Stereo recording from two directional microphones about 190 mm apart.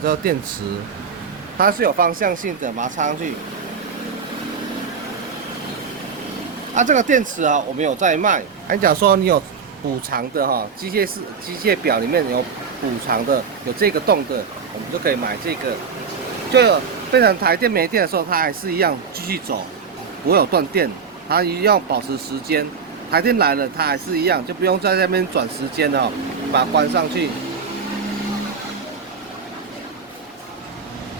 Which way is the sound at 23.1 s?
55° right (ahead or behind).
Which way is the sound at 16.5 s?
60° right (ahead or behind).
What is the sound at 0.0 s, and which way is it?
Speech, 50° right (ahead or behind).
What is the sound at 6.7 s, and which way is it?
Speech, 40° right (ahead or behind).